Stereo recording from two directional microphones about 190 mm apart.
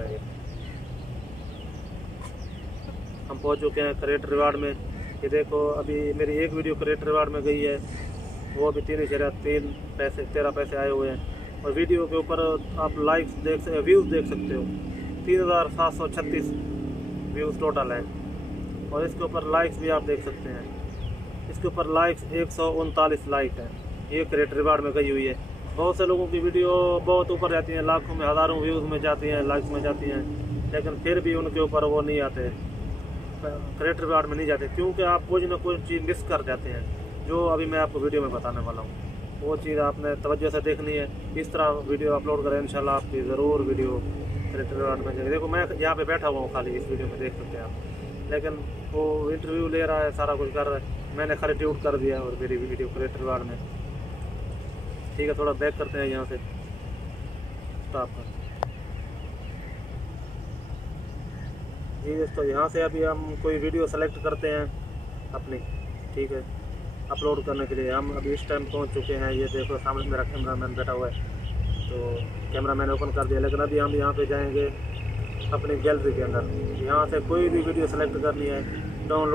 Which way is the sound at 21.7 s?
15° right (ahead or behind).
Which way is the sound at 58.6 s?
25° left (ahead or behind).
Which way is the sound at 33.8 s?
15° right (ahead or behind).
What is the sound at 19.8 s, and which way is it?
Speech, 10° right (ahead or behind).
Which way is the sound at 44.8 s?
15° right (ahead or behind).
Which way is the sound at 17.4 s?
10° right (ahead or behind).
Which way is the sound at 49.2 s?
10° right (ahead or behind).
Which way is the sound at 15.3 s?
15° right (ahead or behind).